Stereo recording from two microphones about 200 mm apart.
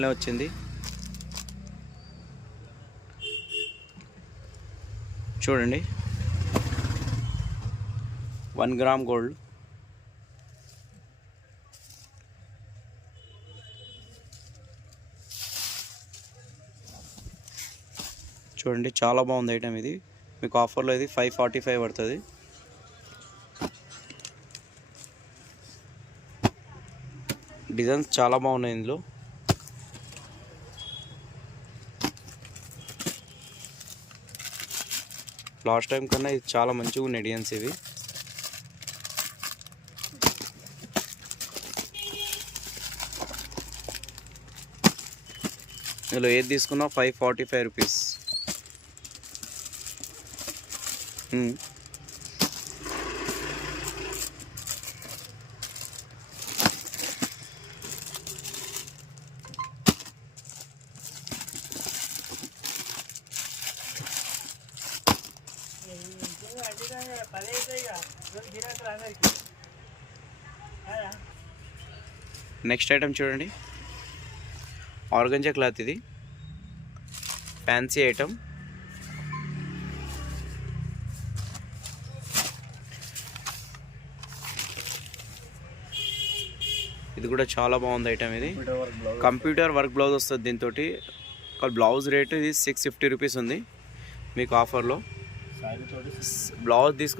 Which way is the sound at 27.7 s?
5° right (ahead or behind).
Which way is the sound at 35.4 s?
Centre (ahead or behind).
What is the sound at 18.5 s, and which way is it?
Speech, 15° right (ahead or behind).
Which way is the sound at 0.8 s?
15° right (ahead or behind).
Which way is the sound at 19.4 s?
15° right (ahead or behind).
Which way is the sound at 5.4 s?
Centre (ahead or behind).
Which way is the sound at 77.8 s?
Centre (ahead or behind).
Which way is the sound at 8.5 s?
Centre (ahead or behind).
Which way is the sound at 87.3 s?
Centre (ahead or behind).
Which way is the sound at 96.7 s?
5° left (ahead or behind).